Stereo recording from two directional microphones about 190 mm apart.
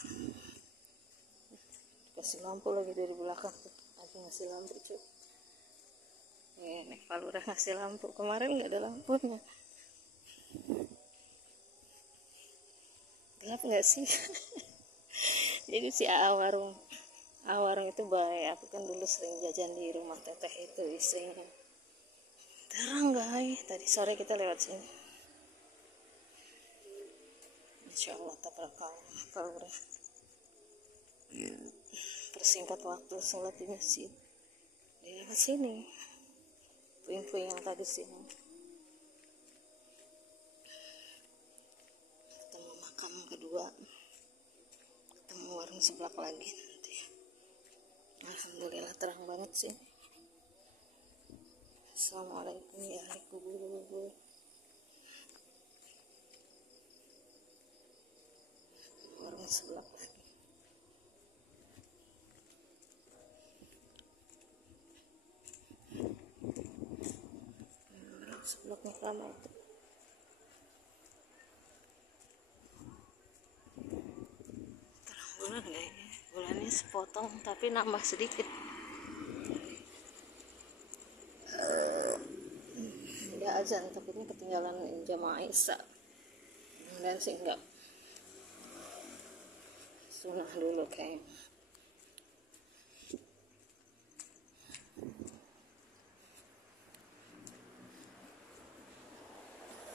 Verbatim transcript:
Kasih lampu lagi dari belakang tuh, lagi ngasih lampu cuy. Nih, Nek Val udah ngasih lampu, kemarin nggak ada lampunya. Gelap nggak sih? Jadi si A A warung, A A warung itu baik. Aku kan dulu sering jajan di rumah teteh itu istrinya. Terang guys, tadi sore kita lewat sini. Insya Allah tabarakallah. Kalau udah persingkat waktu sholat di masjid, ya ke sini. Puing-puing yang tadi sini. Ketemu makam kedua, ketemu warung sebelah lagi nanti. Alhamdulillah terang banget sih. Assalamualaikum ya ahli kubur. Warung sebelah lagi. Sebelahnya lama itu. Terang bulan kayaknya. Bulannya sepotong tapi nambah sedikit. Udah azan, takutnya ketinggalan jamaah Isya. Dan sih enggak. Sunnah dulu kayaknya.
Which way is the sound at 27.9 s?
30° right (ahead or behind).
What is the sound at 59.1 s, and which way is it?
Cricket, 45° right (ahead or behind).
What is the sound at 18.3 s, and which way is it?
Speech, 20° right (ahead or behind).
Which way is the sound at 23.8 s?
40° right (ahead or behind).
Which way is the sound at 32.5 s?
25° right (ahead or behind).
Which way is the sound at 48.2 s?
40° right (ahead or behind).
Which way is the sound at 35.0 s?
45° right (ahead or behind).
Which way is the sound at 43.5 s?
35° right (ahead or behind).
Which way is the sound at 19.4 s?
35° right (ahead or behind).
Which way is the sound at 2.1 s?
30° right (ahead or behind).